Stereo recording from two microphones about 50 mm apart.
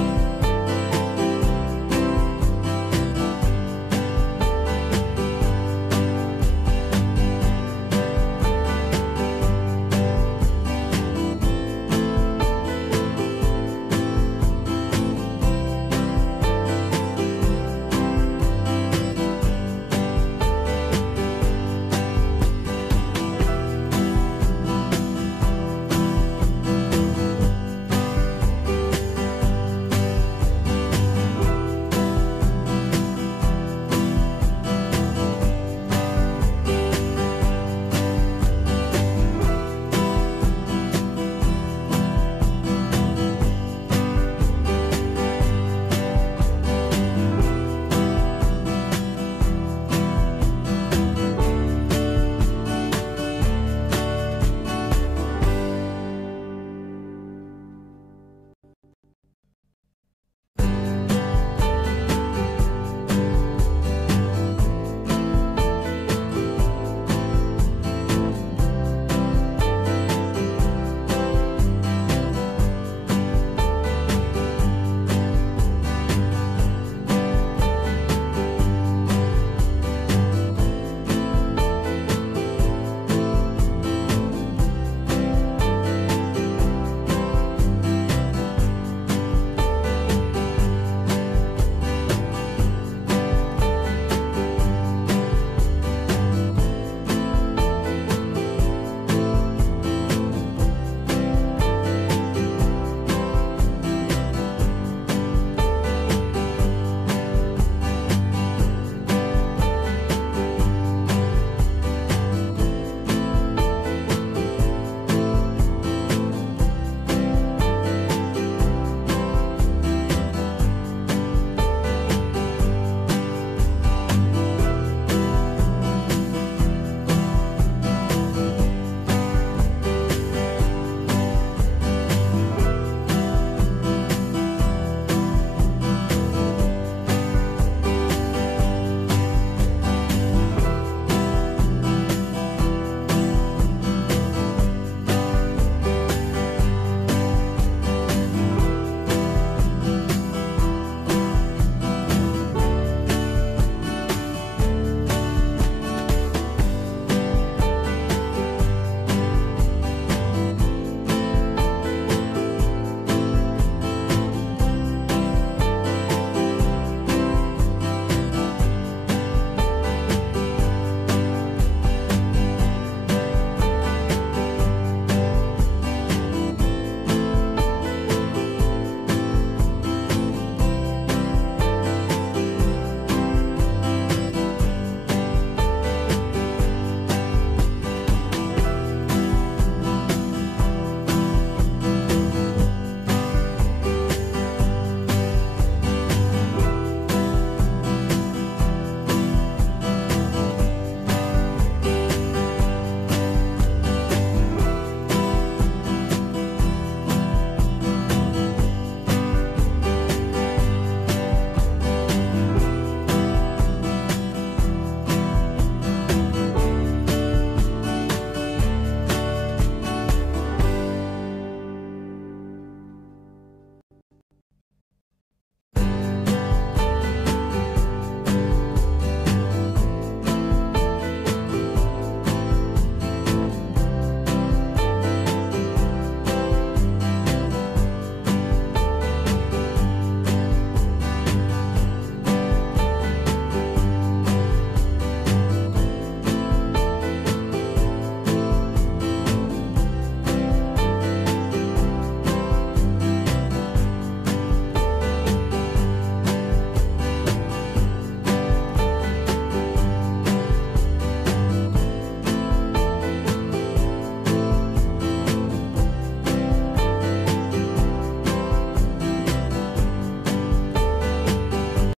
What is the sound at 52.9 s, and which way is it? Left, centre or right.
Music, centre.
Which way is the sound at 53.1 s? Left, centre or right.
Centre.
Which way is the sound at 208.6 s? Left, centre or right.
Left.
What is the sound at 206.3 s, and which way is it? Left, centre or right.
Music, left.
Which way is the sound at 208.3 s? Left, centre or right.
Left.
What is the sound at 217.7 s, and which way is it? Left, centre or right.
Music, left.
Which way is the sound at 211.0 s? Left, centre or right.
Centre.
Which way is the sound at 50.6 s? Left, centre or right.
Left.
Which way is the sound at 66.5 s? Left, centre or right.
Centre.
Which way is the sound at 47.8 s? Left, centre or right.
Centre.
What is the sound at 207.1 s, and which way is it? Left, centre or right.
Music, centre.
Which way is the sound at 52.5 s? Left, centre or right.
Centre.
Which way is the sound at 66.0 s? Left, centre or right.
Centre.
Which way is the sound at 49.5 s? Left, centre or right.
Left.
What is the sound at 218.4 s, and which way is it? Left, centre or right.
Music, centre.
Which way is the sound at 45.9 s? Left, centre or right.
Centre.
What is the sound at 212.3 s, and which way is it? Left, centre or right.
Music, left.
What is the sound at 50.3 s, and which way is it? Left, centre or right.
Music, centre.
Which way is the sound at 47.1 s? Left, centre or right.
Left.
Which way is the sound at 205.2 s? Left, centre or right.
Left.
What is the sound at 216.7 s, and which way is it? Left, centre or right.
Music, centre.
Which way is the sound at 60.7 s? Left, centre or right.
Left.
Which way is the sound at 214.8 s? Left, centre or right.
Centre.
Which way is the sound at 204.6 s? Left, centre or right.
Centre.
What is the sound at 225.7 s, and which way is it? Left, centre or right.
Music, centre.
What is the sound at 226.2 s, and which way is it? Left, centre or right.
Music, centre.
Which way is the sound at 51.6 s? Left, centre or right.
Centre.